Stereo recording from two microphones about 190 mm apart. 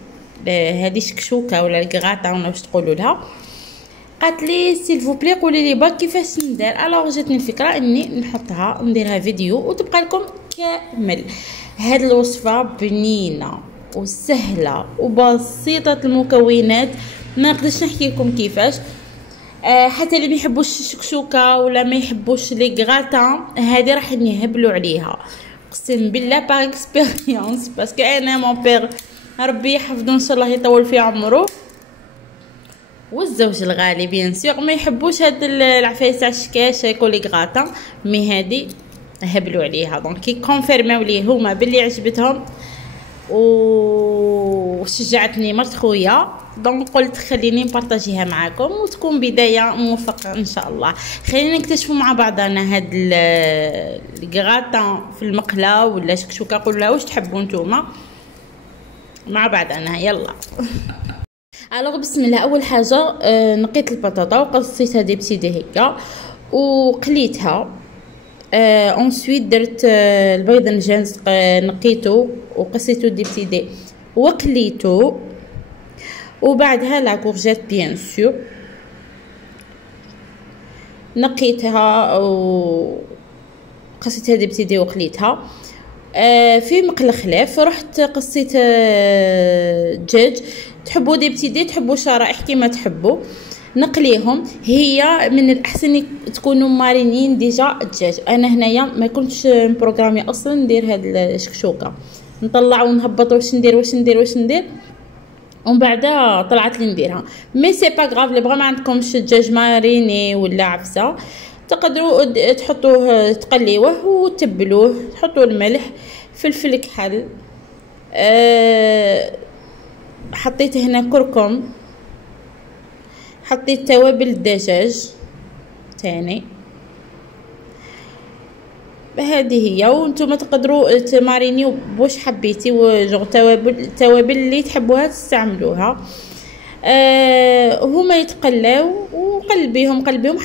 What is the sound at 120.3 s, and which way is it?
A woman's voice, 35° left (ahead or behind).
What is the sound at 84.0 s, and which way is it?
A woman's voice, 35° left (ahead or behind).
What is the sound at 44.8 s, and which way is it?
A woman's voice, 25° left (ahead or behind).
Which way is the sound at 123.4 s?
35° left (ahead or behind).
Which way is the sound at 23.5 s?
35° left (ahead or behind).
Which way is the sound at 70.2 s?
35° left (ahead or behind).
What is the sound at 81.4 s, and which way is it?
A woman's voice, 35° left (ahead or behind).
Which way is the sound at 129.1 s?
35° left (ahead or behind).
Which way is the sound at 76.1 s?
35° left (ahead or behind).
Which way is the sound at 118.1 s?
30° left (ahead or behind).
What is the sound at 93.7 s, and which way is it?
A woman's voice, 35° left (ahead or behind).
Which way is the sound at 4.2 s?
35° left (ahead or behind).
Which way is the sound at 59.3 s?
40° left (ahead or behind).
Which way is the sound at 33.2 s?
40° left (ahead or behind).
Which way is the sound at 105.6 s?
25° left (ahead or behind).